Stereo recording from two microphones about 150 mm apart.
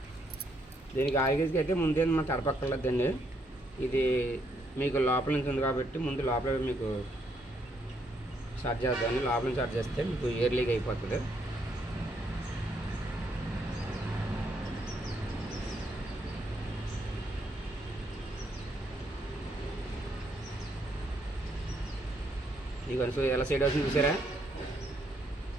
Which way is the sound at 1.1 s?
20° left (ahead or behind).